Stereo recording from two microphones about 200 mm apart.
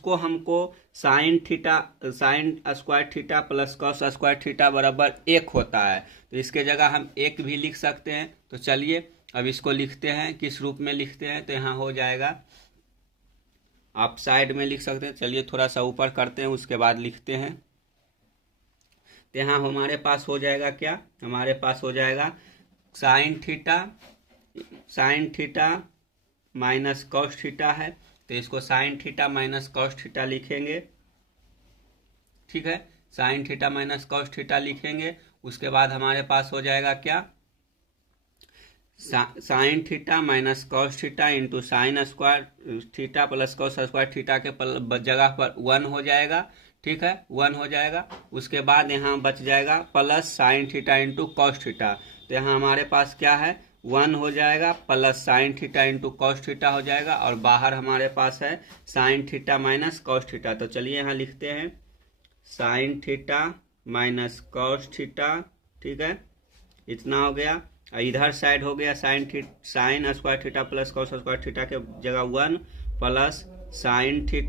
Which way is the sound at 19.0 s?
40° right (ahead or behind).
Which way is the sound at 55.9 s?
55° right (ahead or behind).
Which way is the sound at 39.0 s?
45° right (ahead or behind).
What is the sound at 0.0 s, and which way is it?
Speech, 35° right (ahead or behind).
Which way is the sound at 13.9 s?
40° right (ahead or behind).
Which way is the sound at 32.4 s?
55° right (ahead or behind).